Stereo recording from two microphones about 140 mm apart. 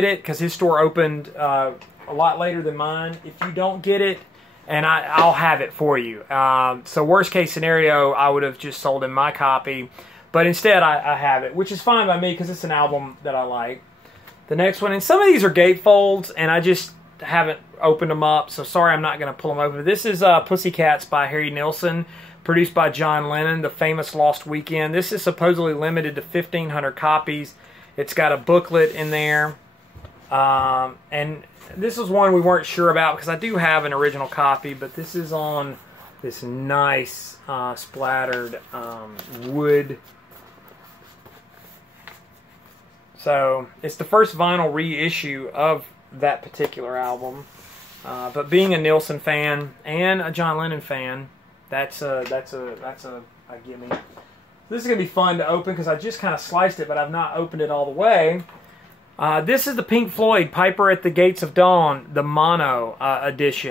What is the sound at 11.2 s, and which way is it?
Speech, 25° left (ahead or behind).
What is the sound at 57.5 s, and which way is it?
Speech, 15° left (ahead or behind).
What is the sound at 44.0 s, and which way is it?
Speech, centre (ahead or behind).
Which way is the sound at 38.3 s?
Centre (ahead or behind).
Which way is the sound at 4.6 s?
Centre (ahead or behind).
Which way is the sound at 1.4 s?
15° left (ahead or behind).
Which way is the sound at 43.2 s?
15° left (ahead or behind).